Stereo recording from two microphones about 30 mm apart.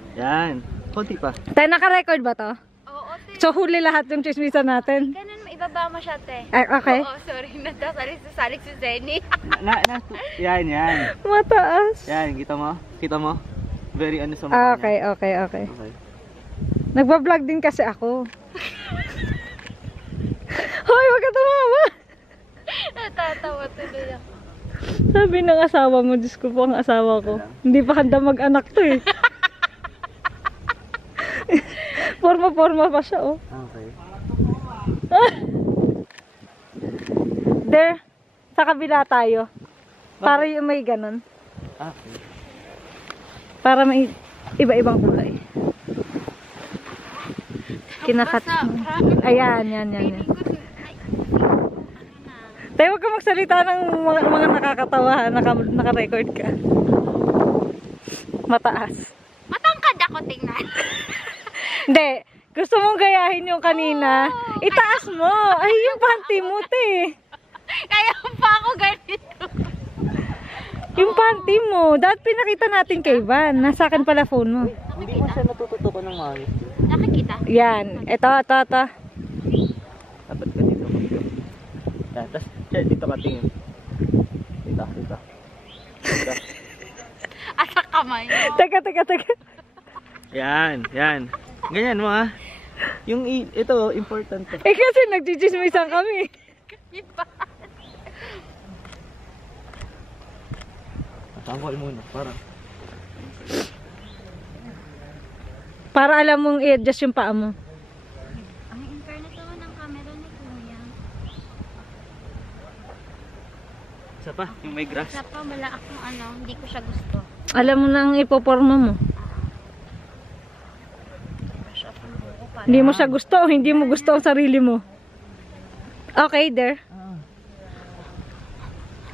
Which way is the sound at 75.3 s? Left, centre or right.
Left.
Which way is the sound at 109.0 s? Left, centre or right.
Centre.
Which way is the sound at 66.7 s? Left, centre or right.
Left.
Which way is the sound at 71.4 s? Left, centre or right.
Left.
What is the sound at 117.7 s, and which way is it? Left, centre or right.
Speech, right.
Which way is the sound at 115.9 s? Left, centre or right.
Left.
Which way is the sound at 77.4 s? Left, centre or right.
Left.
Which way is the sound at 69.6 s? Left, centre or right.
Left.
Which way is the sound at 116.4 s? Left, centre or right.
Centre.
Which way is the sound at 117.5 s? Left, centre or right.
Right.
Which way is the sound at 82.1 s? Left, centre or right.
Left.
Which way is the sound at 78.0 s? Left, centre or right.
Left.